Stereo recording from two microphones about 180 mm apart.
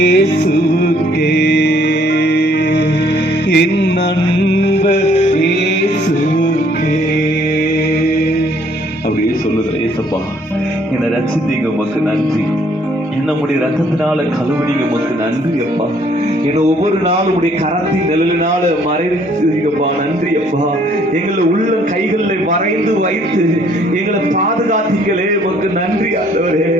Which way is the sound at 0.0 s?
70° left (ahead or behind).